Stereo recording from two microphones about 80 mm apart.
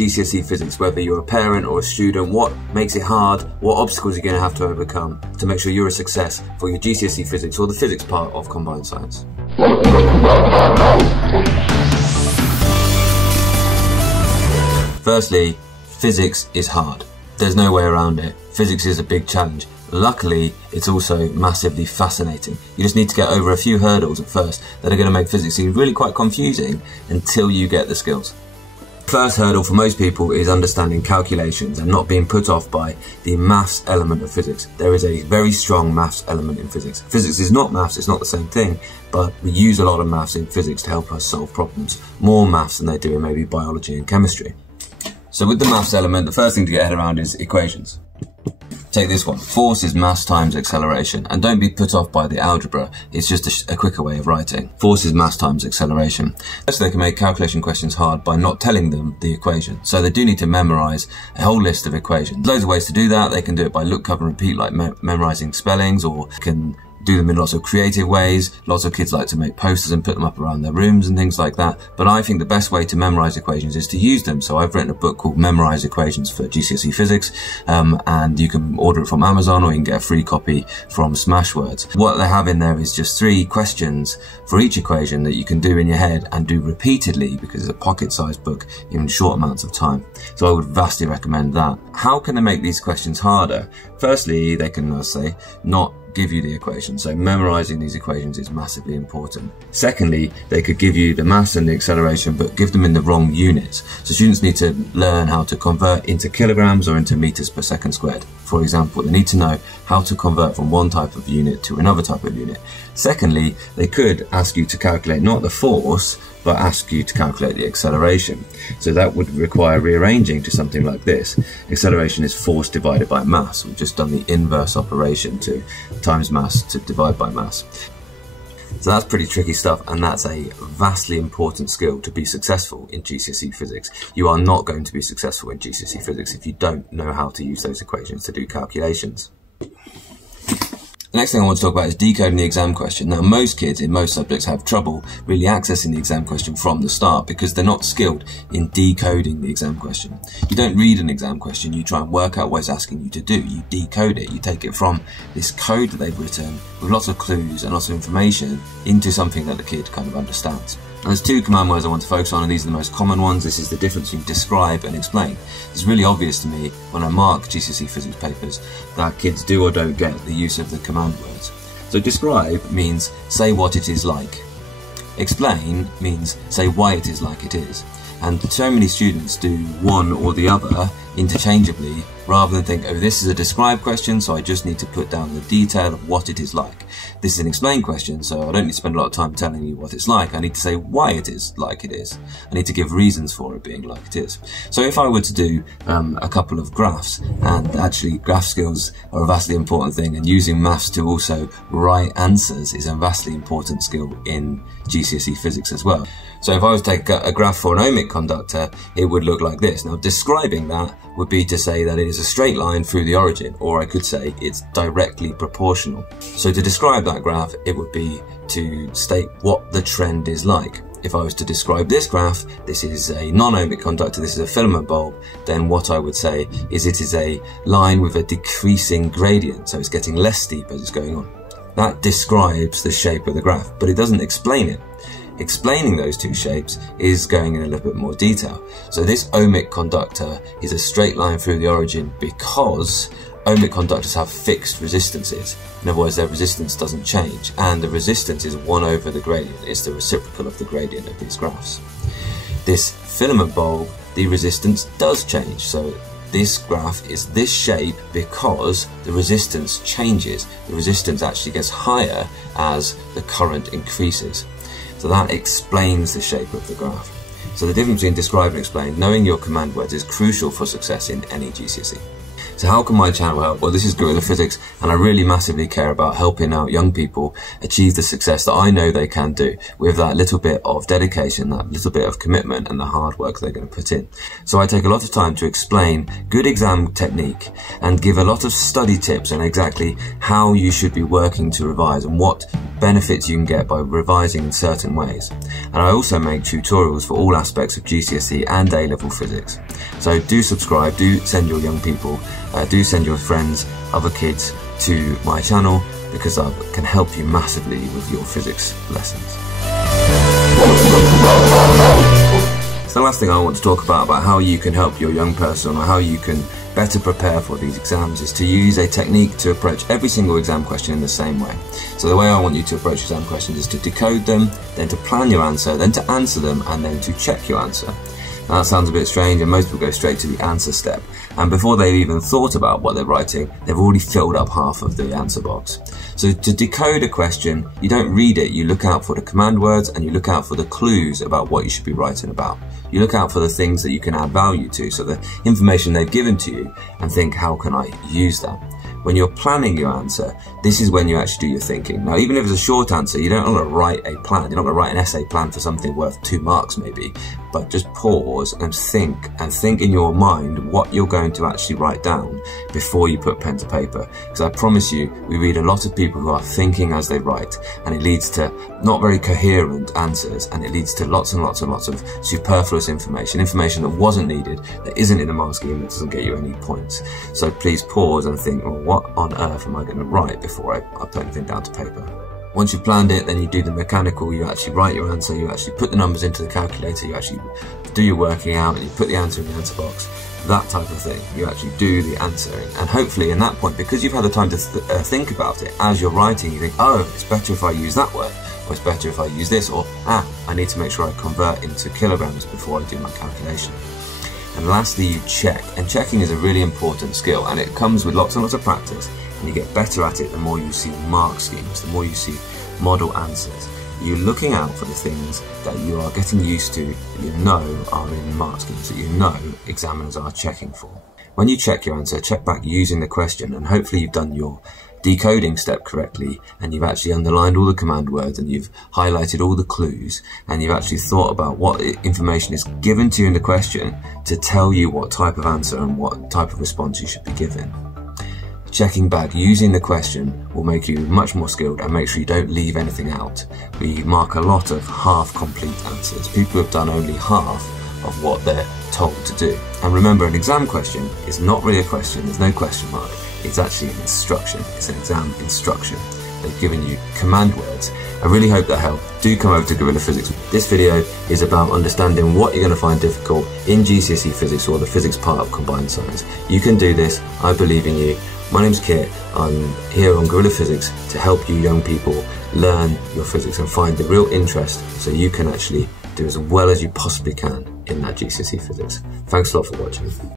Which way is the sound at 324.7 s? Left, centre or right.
Left.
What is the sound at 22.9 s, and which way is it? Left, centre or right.
Speech, left.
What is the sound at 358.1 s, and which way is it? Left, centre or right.
Speech, left.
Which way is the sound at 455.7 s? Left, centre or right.
Left.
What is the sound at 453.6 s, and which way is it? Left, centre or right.
Speech, left.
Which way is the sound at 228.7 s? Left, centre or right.
Left.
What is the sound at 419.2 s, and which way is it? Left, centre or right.
Speech, left.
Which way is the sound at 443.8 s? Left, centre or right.
Left.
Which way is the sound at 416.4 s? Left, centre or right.
Left.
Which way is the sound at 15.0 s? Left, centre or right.
Left.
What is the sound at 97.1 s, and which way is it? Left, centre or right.
Speech, left.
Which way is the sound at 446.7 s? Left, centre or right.
Left.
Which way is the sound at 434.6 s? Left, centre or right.
Left.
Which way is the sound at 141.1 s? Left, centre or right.
Left.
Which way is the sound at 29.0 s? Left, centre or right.
Left.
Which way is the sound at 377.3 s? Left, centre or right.
Left.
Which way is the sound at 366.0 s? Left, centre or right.
Left.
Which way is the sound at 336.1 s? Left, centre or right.
Left.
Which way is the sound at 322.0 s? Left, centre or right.
Left.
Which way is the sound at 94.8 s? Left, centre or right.
Left.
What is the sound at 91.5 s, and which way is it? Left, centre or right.
Speech, left.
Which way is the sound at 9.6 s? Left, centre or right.
Centre.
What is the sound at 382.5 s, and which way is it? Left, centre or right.
Speech, left.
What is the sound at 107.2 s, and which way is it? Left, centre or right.
Speech, left.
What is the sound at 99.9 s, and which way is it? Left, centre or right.
Speech, left.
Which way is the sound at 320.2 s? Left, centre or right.
Left.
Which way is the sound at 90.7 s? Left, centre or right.
Left.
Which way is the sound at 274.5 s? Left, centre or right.
Left.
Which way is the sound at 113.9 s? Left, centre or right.
Left.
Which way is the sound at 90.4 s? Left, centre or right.
Left.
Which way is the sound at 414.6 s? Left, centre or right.
Centre.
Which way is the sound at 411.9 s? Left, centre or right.
Left.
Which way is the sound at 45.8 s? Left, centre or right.
Left.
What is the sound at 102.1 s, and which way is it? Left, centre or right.
Speech, left.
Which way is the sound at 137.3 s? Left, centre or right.
Left.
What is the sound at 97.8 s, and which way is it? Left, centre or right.
Speech, left.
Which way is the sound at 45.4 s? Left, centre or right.
Left.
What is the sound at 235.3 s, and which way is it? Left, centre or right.
Speech, left.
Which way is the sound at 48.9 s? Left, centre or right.
Left.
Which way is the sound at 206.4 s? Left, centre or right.
Left.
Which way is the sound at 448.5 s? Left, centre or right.
Left.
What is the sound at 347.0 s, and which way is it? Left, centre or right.
Speech, left.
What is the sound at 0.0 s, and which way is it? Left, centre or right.
Speech, left.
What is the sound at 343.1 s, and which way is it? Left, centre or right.
Speech, left.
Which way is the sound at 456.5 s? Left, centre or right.
Left.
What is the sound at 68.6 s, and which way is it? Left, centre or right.
Speech, left.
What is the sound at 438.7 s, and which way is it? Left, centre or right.
Speech, left.